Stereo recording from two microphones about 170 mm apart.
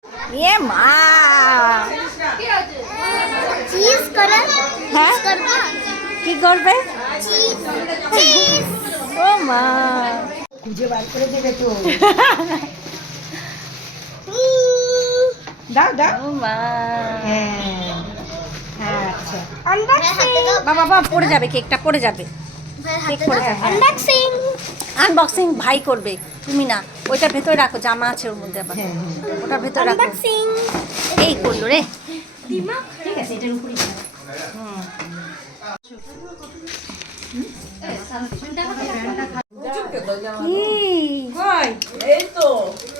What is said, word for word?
ஏமா চিজ করে হ্যাঁ করবা কি করবে চিজ ও মা খুঁজে বার করে দেবে তো দাও দাও ও মা হ্যাঁ আচ্ছা আনবক্সিং বাবা বাবা পড়ে যাবে কেকটা পড়ে যাবে কেক পড়ে যাবে আনবক্সিং আনবক্সিং ভাই করবে তুমি না ওইটার ভেতরে রাখো জামা আছে ওর মধ্যে আবার ওটার ভেতরে রাখো আনবক্সিং এই করলো রে দিমাগ ঠিক আছে এটার উপরই হুম এই সামনেটা কই এই তো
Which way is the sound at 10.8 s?
50° left (ahead or behind).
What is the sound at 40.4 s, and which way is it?
A woman's voice, 20° left (ahead or behind).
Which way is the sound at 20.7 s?
5° left (ahead or behind).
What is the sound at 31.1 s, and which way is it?
A child's voice, 5° right (ahead or behind).